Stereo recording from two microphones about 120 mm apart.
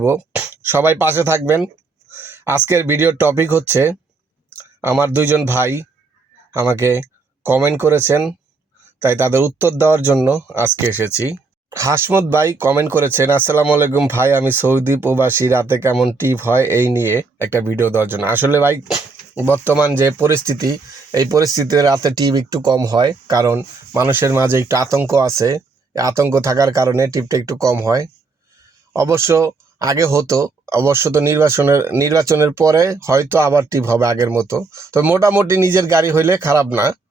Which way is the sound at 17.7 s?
20° right (ahead or behind).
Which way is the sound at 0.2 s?
15° right (ahead or behind).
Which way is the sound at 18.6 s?
20° right (ahead or behind).